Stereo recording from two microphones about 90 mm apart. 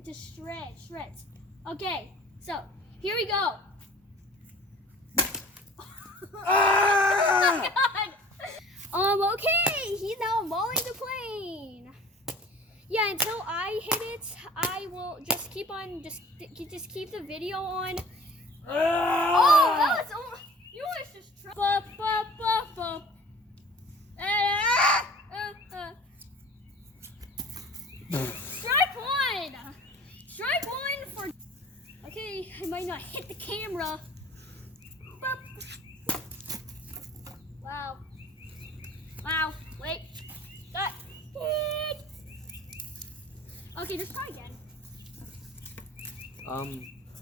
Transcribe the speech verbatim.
to shred, shreds. Okay, so here we go. Ah! Oh my God. Um, okay, he's now mauling the plane. Yeah, until I hit it, I will just keep on, just just keep the video on. Ah! Oh, that was almost, you was just trying. Bup, bup, bup, bup. Ah, uh, uh. Strike one. Strike one for. Okay, I might not hit the camera. Bup. Wow. Wow. Wait. Got. Okay, just try again. Um.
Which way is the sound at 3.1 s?
10° left (ahead or behind).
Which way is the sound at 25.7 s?
10° left (ahead or behind).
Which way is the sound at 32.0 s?
15° left (ahead or behind).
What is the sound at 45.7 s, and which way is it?
Bird flight, 25° left (ahead or behind).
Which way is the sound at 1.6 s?
10° left (ahead or behind).